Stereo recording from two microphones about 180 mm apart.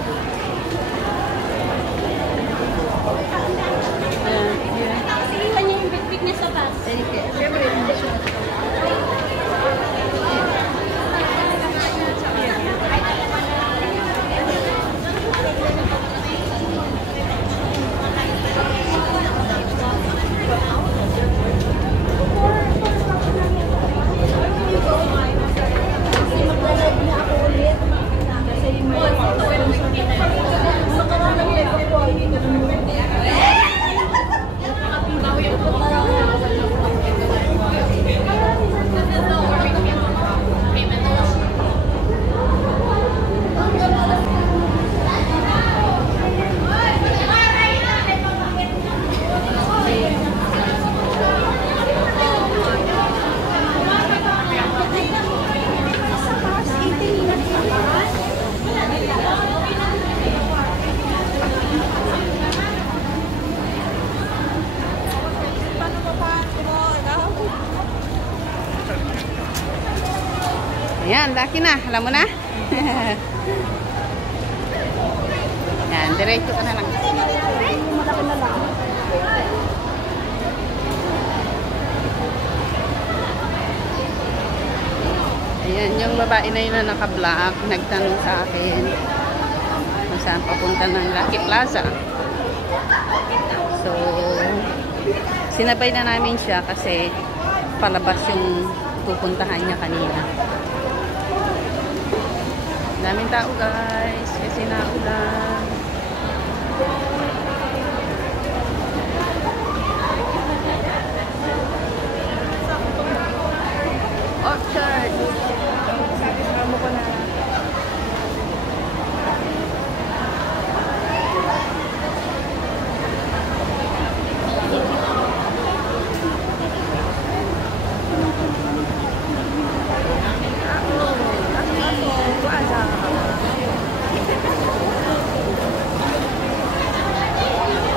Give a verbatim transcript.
Iwan niya yung bitbit niya sa bus. Siyempre, hindi siya. Yan, daki na. Alam mo na? Yan, diretso ka na lang. Malaki na lang. Ayan, yung babae na yun na naka-black, nagtanong sa akin kung saan papunta ng Lucky Plaza. So, sinabay na namin siya kasi palabas yung pupuntahan niya kanina. Daming tao guys, kasi naulan. Orchard. Sabi mo ko na.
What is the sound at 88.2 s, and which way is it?
Speech, 15° left (ahead or behind).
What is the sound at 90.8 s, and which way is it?
Speech, 10° left (ahead or behind).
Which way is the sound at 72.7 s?
15° left (ahead or behind).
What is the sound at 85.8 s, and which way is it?
Speech, centre (ahead or behind).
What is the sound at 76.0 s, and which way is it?
Speech, 5° right (ahead or behind).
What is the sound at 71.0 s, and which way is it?
Speech, 10° left (ahead or behind).